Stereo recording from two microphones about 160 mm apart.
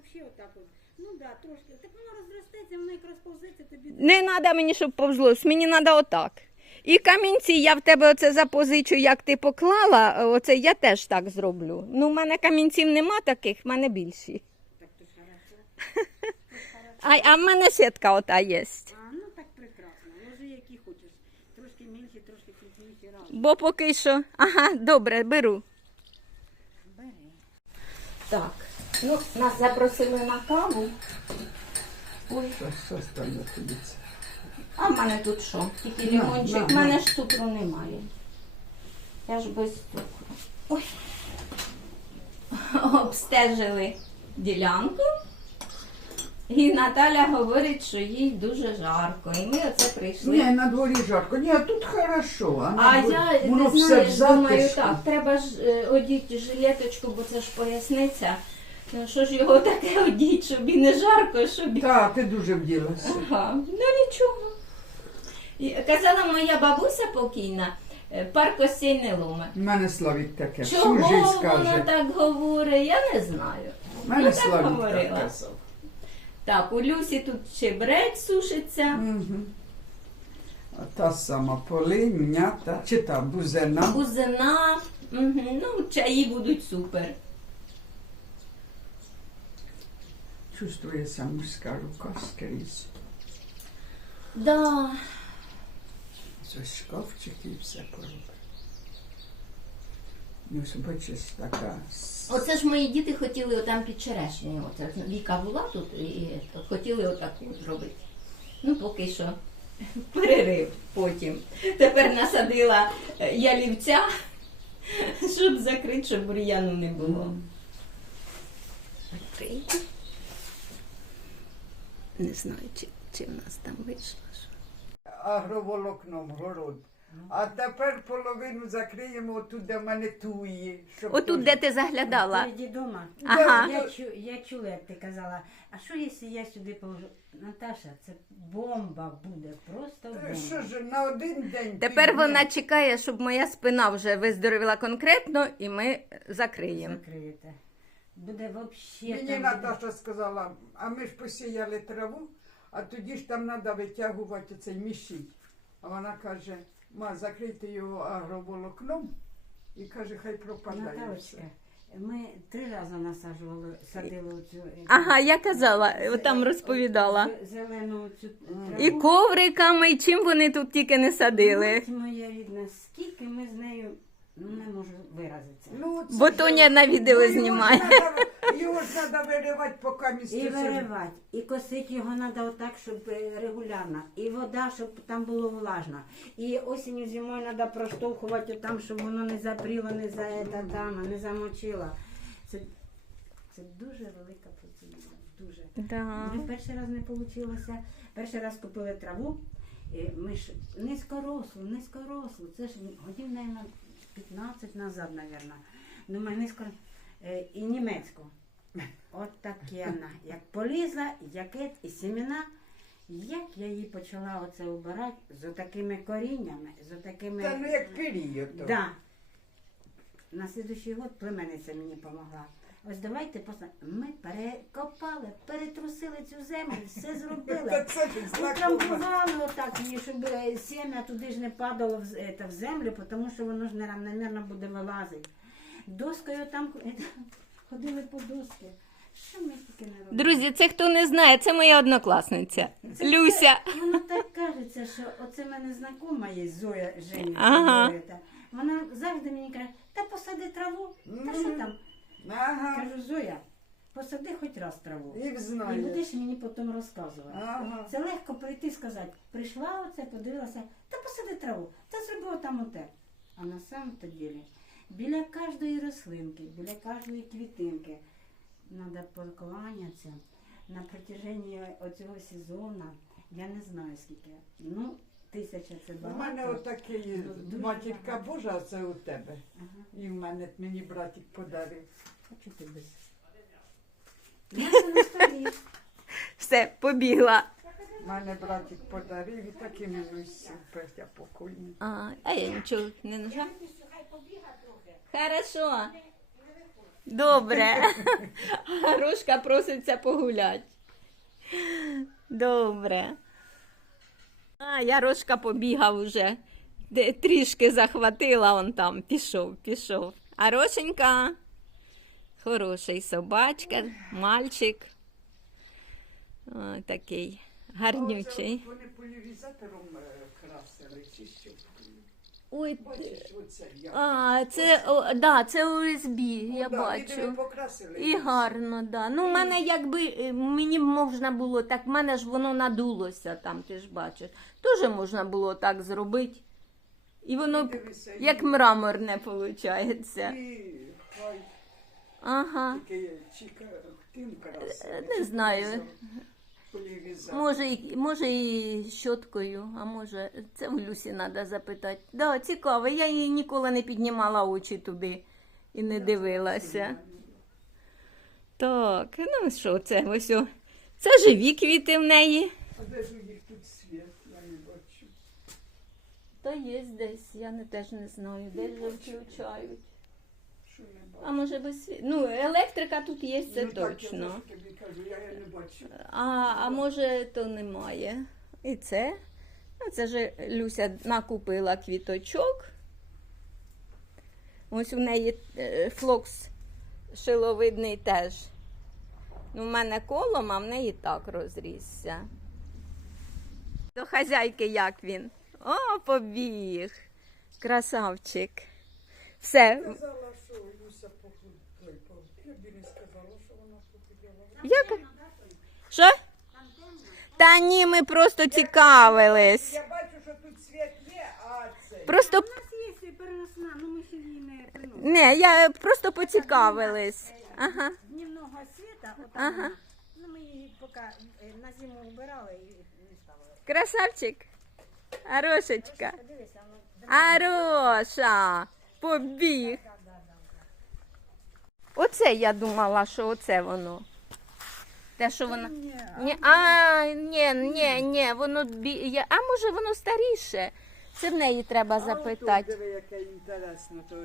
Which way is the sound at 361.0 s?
30° right (ahead or behind).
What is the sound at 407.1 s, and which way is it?
A woman's voice, 20° right (ahead or behind).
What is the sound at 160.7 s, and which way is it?
Speech, 10° left (ahead or behind).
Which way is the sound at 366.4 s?
25° right (ahead or behind).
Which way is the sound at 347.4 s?
15° right (ahead or behind).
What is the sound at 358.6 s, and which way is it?
Speech, 45° right (ahead or behind).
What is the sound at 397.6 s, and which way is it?
A woman's voice, 15° right (ahead or behind).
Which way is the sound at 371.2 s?
30° right (ahead or behind).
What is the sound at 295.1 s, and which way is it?
Speech, 60° right (ahead or behind).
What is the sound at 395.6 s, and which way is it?
A woman's voice, 15° right (ahead or behind).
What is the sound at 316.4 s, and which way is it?
Speech, 40° right (ahead or behind).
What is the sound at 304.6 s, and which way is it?
Speech, 25° right (ahead or behind).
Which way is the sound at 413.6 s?
10° left (ahead or behind).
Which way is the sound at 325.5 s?
15° right (ahead or behind).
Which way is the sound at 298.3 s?
25° right (ahead or behind).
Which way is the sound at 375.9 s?
35° right (ahead or behind).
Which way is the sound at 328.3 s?
20° right (ahead or behind).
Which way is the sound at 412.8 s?
10° left (ahead or behind).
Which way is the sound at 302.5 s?
40° right (ahead or behind).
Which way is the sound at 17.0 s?
40° right (ahead or behind).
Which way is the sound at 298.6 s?
50° right (ahead or behind).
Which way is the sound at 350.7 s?
15° right (ahead or behind).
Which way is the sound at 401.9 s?
65° left (ahead or behind).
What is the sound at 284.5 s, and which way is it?
Speech, 30° right (ahead or behind).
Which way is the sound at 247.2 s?
45° right (ahead or behind).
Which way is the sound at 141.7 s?
10° right (ahead or behind).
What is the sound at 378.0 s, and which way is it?
A woman's voice, 25° right (ahead or behind).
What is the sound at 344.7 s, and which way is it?
Speech, 20° right (ahead or behind).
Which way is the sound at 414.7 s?
15° right (ahead or behind).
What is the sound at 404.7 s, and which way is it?
Speech, 10° left (ahead or behind).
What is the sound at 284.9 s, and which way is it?
Speech, 10° right (ahead or behind).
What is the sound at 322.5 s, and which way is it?
Speech, 35° right (ahead or behind).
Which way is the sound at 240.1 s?
40° right (ahead or behind).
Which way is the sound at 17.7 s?
15° right (ahead or behind).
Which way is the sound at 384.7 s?
25° right (ahead or behind).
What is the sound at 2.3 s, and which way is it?
Speech, 90° left.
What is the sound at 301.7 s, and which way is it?
Speech, 20° right (ahead or behind).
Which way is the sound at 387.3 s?
15° right (ahead or behind).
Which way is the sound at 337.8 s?
10° right (ahead or behind).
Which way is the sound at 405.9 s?
30° right (ahead or behind).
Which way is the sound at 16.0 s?
10° right (ahead or behind).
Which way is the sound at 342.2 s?
25° right (ahead or behind).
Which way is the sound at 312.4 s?
45° right (ahead or behind).